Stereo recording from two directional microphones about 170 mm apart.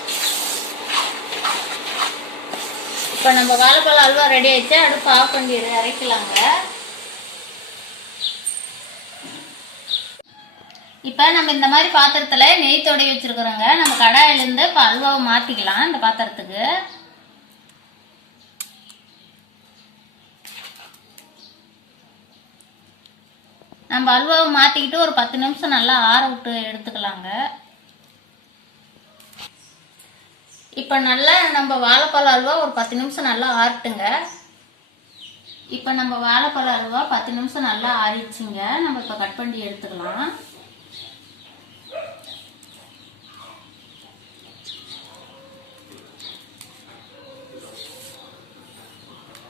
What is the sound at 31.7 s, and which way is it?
A woman's voice, 25° left (ahead or behind).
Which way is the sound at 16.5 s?
10° left (ahead or behind).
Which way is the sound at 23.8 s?
15° left (ahead or behind).